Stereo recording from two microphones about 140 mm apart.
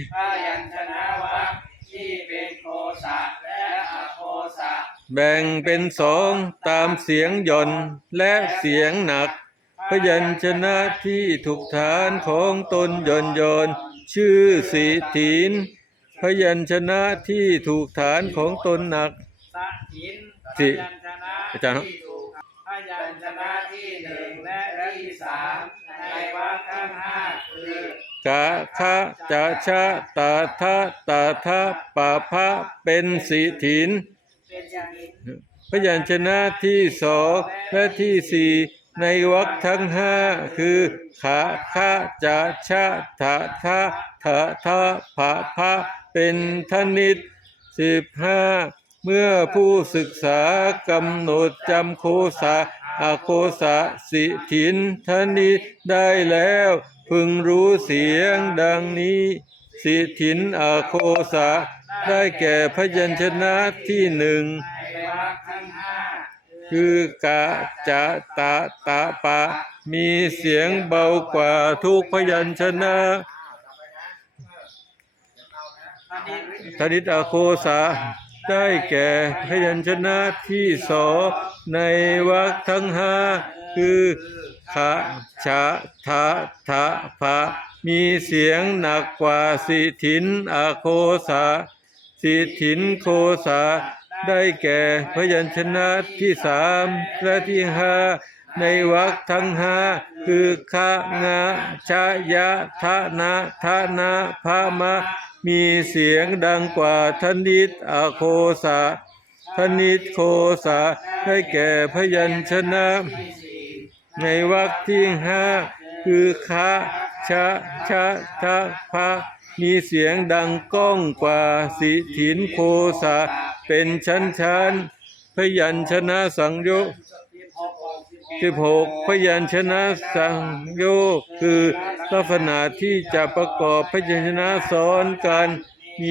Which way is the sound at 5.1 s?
5° right (ahead or behind).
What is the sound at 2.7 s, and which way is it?
Mantra, 10° left (ahead or behind).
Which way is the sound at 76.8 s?
10° right (ahead or behind).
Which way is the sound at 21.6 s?
5° right (ahead or behind).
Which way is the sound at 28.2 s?
5° right (ahead or behind).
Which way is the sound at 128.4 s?
10° right (ahead or behind).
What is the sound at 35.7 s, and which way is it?
Speech, 5° right (ahead or behind).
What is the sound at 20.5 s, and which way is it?
Speech, 10° right (ahead or behind).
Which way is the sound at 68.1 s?
5° right (ahead or behind).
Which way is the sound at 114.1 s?
10° right (ahead or behind).